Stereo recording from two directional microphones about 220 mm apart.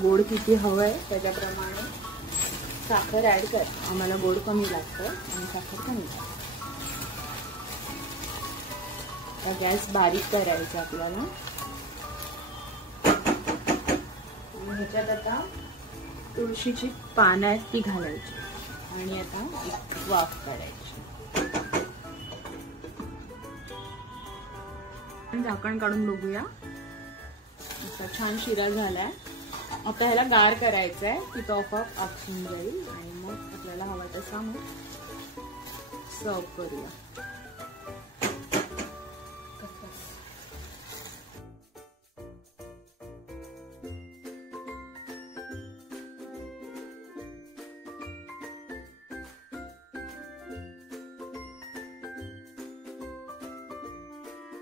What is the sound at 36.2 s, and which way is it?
A woman's voice, 25° left (ahead or behind).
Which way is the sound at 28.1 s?
25° left (ahead or behind).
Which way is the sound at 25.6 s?
5° left (ahead or behind).